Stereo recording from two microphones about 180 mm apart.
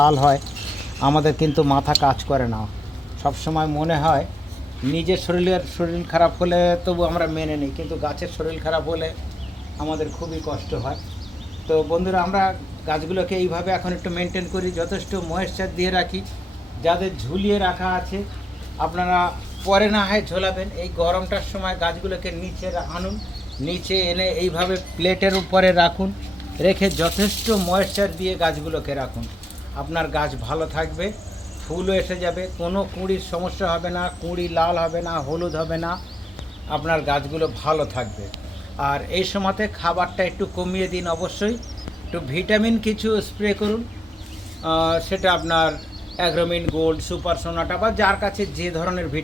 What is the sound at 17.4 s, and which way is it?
Speech, 5° left (ahead or behind).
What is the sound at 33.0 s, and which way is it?
Speech, 5° left (ahead or behind).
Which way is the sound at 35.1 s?
Centre (ahead or behind).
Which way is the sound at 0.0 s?
15° left (ahead or behind).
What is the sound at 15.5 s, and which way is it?
A man's voice, 10° left (ahead or behind).